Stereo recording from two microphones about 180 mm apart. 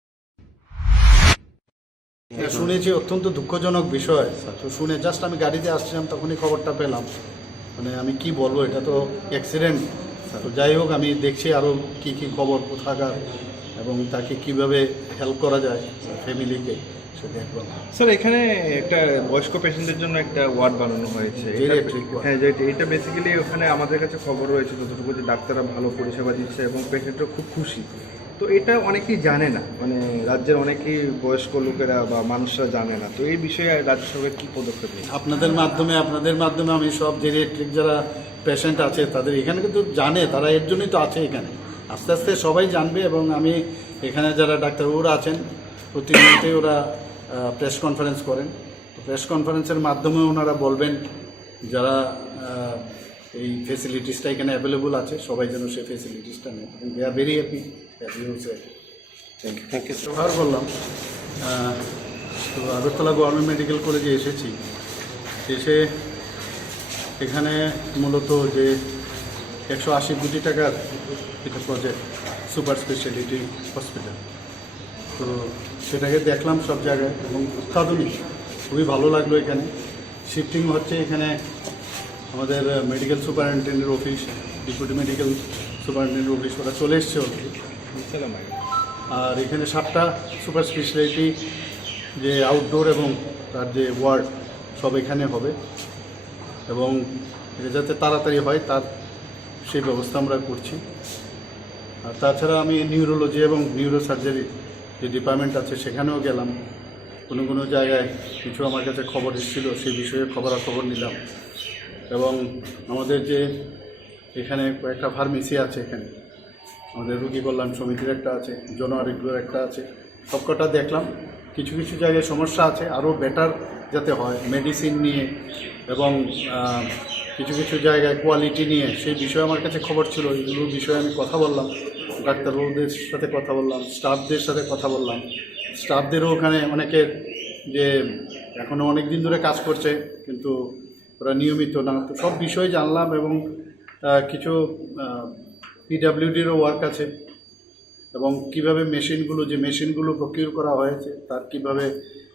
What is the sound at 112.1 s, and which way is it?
Speech, 15° left (ahead or behind).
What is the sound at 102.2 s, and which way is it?
A man's voice, 15° left (ahead or behind).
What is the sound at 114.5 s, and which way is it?
Speech, 5° left (ahead or behind).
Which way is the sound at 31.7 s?
35° left (ahead or behind).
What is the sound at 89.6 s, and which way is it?
A man's voice, 5° left (ahead or behind).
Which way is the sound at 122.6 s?
5° left (ahead or behind).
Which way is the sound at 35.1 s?
5° left (ahead or behind).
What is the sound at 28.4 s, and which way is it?
Speech, 55° left (ahead or behind).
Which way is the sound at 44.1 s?
5° left (ahead or behind).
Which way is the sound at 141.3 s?
5° left (ahead or behind).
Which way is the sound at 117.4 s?
10° left (ahead or behind).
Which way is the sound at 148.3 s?
5° left (ahead or behind).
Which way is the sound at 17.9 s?
50° left (ahead or behind).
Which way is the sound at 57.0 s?
5° left (ahead or behind).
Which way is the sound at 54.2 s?
10° left (ahead or behind).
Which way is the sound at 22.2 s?
50° left (ahead or behind).